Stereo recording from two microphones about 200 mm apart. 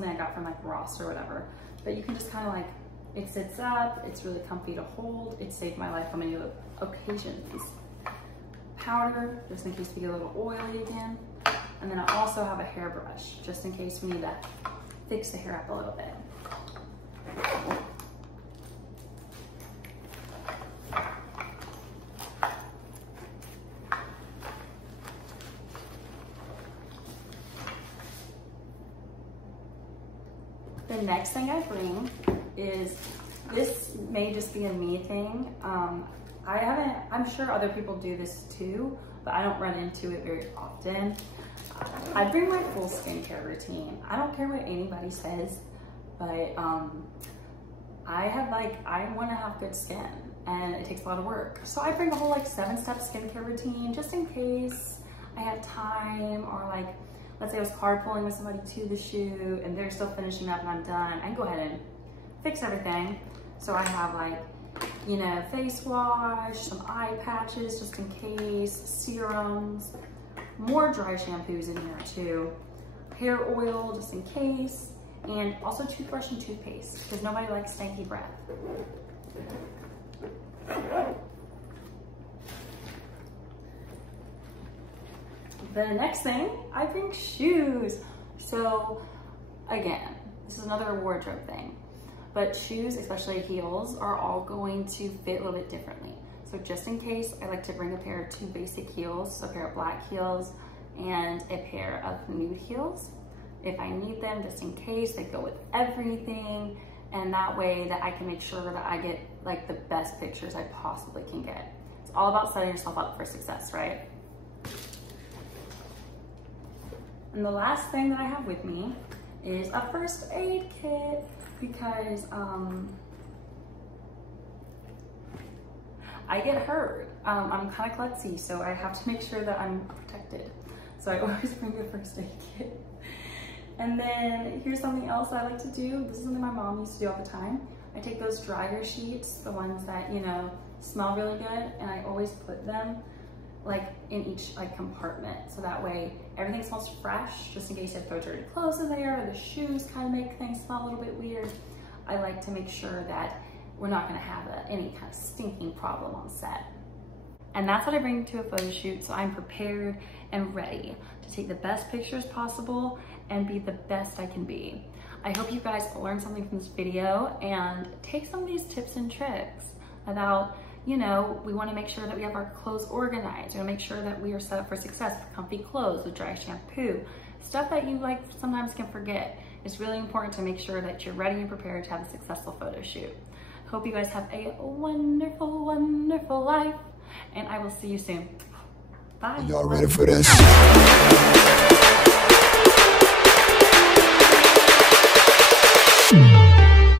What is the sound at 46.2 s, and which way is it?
A woman's voice, 15° right (ahead or behind).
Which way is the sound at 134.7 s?
15° right (ahead or behind).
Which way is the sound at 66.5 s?
15° right (ahead or behind).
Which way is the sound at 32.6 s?
15° right (ahead or behind).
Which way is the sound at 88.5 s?
15° right (ahead or behind).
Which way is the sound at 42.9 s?
15° right (ahead or behind).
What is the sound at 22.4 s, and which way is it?
Chopping, 10° right (ahead or behind).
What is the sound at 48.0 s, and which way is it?
A woman's voice, 15° right (ahead or behind).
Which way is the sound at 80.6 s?
10° right (ahead or behind).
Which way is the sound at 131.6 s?
15° right (ahead or behind).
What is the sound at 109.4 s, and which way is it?
A woman's voice, 15° right (ahead or behind).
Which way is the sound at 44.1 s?
15° right (ahead or behind).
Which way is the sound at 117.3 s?
15° right (ahead or behind).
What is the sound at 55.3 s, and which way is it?
A woman's voice, 15° right (ahead or behind).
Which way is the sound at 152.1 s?
15° right (ahead or behind).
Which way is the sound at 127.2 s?
15° right (ahead or behind).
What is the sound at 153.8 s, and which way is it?
A woman's voice, 15° right (ahead or behind).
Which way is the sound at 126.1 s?
10° right (ahead or behind).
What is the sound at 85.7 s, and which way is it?
A woman's voice, 15° right (ahead or behind).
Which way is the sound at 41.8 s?
10° right (ahead or behind).